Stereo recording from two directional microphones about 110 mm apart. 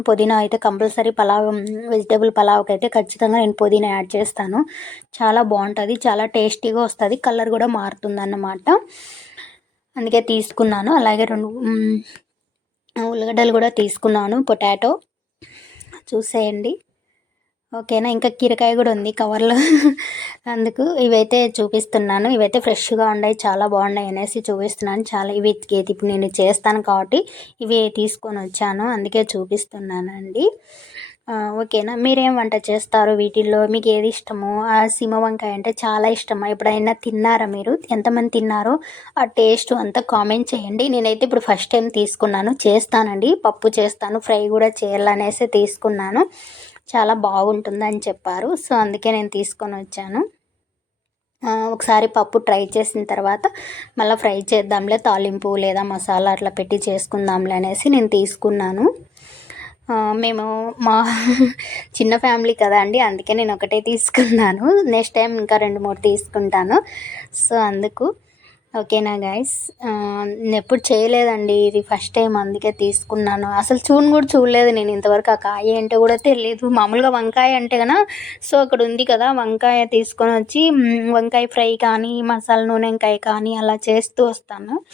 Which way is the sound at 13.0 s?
10° left (ahead or behind).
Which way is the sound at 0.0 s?
15° left (ahead or behind).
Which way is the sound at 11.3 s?
30° left (ahead or behind).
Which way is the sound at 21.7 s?
25° left (ahead or behind).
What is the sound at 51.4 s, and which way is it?
A woman's voice, 20° left (ahead or behind).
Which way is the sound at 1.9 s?
15° left (ahead or behind).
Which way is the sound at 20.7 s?
30° left (ahead or behind).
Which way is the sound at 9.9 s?
20° left (ahead or behind).